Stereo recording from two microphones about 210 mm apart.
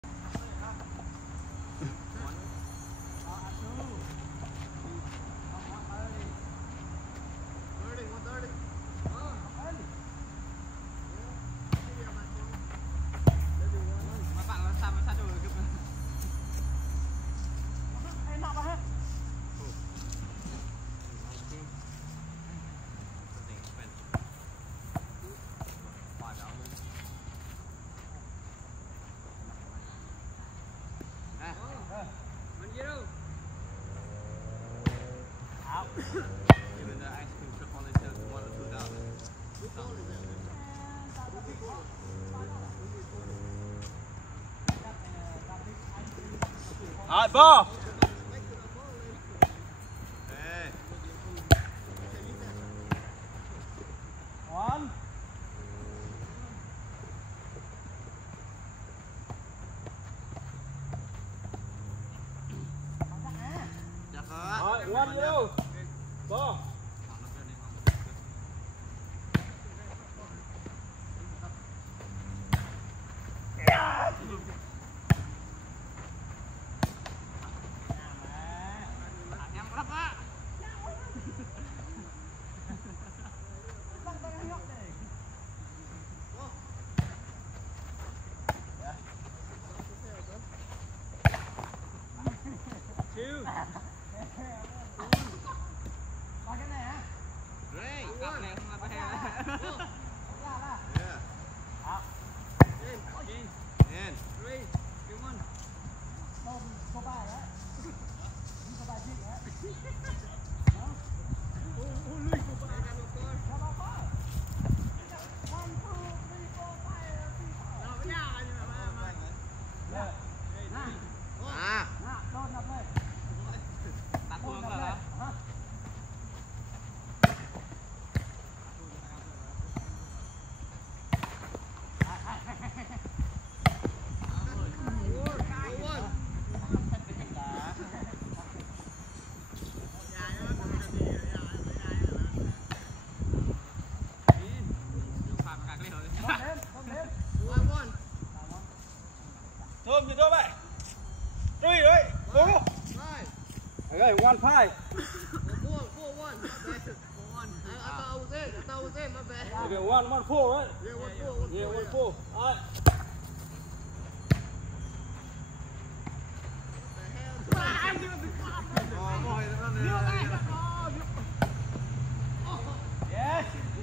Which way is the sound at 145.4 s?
Centre (ahead or behind).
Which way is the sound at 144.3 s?
15° right (ahead or behind).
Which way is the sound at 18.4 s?
10° left (ahead or behind).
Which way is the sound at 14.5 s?
Centre (ahead or behind).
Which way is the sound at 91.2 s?
5° left (ahead or behind).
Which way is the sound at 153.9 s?
45° right (ahead or behind).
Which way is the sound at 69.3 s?
Centre (ahead or behind).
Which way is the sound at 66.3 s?
20° right (ahead or behind).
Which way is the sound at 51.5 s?
25° right (ahead or behind).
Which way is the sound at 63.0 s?
10° right (ahead or behind).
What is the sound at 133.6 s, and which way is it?
Chop, 5° right (ahead or behind).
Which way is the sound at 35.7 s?
10° left (ahead or behind).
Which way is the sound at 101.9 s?
10° left (ahead or behind).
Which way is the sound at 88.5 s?
10° left (ahead or behind).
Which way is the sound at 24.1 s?
10° right (ahead or behind).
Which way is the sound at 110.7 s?
20° left (ahead or behind).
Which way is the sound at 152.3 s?
40° right (ahead or behind).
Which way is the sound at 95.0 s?
Centre (ahead or behind).